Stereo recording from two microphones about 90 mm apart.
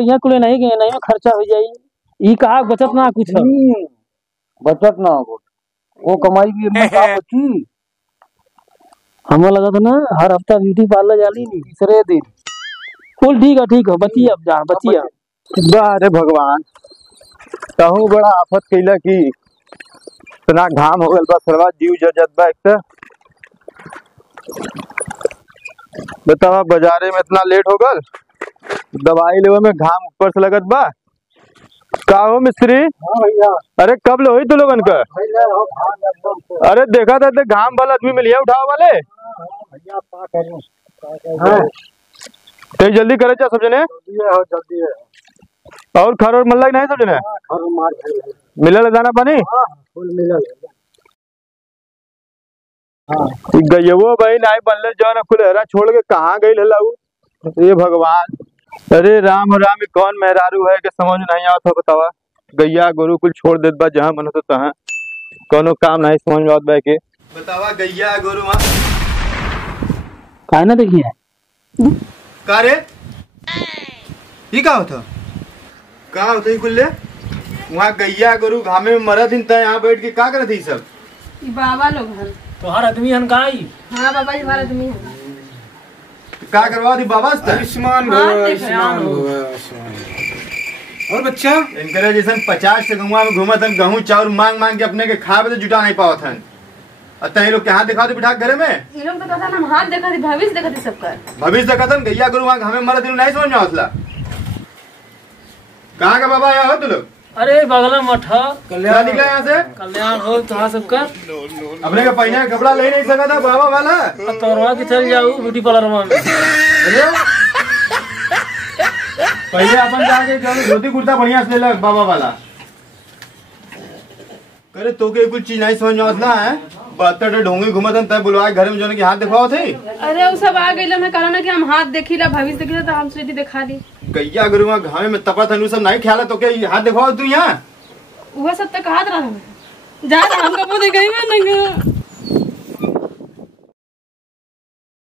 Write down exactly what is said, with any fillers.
यहाँ कुले नहीं गए नहीं में खर्चा हो जाए ये कहा बचत ना कुछ बचत ना हो वो कमाई भी बची। हमें लगा था ना हर हफ्ता ब्यूटी पार्लर जाली नहीं तीसरे दिन कुल ठीक है ठीक है बची अब जा बची अब अरे भगवान कहूँ बड़ा आफत कैला की इतना घाम हो गल बा सरवा जीव जजत बा एक बतावा बाजारे में इतना लेट हो गल दवाई लेवे में घाम ऊपर से लगत बा का हो मिस्त्री। हाँ भैया अरे कब लो तू लोगन का अरे देखा था तो घाम वाला आदमी मिलिया उठाओ वाले तो जल्दी करे सब जने जल्दी और खर और मल्ला नहीं सब जने मिलल दाना पानी गयवो भाई नहीं बल्ले जो ना खुलेरा छोड़ के कहाँ गई हलाऊ ये भगवान। अरे राम राम कौन मेहरारू है कि समझ नहीं आवत हो बतावा गैया गोरु कुल छोड़ देत बा जहाँ मन तो तहाँ कोनो काम नहीं समझ में आवत बा के बतावा गैया गोरु मां काहे ना देखिए का रे ये का होता का होता ही कुल ले वहाँ गैया गोरु घामे में मरत हिन यहाँ बैठ के का करत ही सब बाबा लोग हन तो हर आदमी हन का आई हां बाबा जी हर आदमी हन का करवा दी बाबा आयुष्मान आयुष्मान और बच्चा इनकरे जैसे पचास से गंगा में घूमत हन गेहूं चावल मांग मांग के अपने के खाए तो जुटा नहीं पावत हन अतः ये लोग के हाथ दिखा दे बिठा घरे में ये लोग तो कहता ना हाथ देखा दी भविष्य देखा दी सबका भविष्य देखा था गैया गुरु वहां हमें मरत नहीं समझ में आवतला कहां का बाबा आया हो तू लोग अरे बगला मठा कल्याण निकला यहाँ से कल्याण हो तो सबका अपने का पहना कपड़ा ले नहीं सका था बाबा वाला तोरवा के चल जाऊ ब्यूटी पार्लर में पहले अपन जाके धोती कुर्ता बढ़िया से ले बाबा वाला करे तो के कुछ चीज नहीं समझ में आता है बहत्तर ढोंगी घूमत तय बुलवाए घर में जो कि हाथ दिखाओ थे अरे वो सब आ गई मैं कहा ना कि हम हाथ देखिला भविष्य देखिला तो हम सीधी दिखा दी गैया गुरु घामे में तपत हनु सब नहीं ख्याल तो के हाथ दिखाओ तू यहाँ वो सब तक हाथ रहा जा हमका मुंह दिखाई में नहीं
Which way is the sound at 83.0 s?
5° left (ahead or behind).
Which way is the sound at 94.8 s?
20° left (ahead or behind).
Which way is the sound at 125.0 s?
25° left (ahead or behind).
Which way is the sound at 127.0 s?
5° left (ahead or behind).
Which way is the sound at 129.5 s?
5° left (ahead or behind).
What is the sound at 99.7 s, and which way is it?
A woman's voice, 10° left (ahead or behind).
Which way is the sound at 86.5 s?
10° right (ahead or behind).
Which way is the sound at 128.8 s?
20° left (ahead or behind).